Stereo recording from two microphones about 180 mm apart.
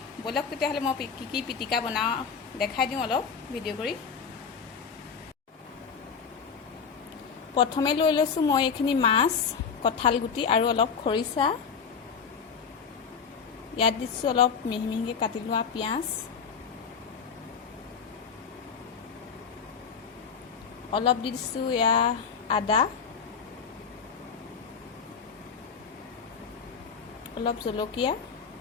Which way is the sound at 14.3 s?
25° left (ahead or behind).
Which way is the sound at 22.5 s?
25° left (ahead or behind).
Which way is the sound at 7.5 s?
25° left (ahead or behind).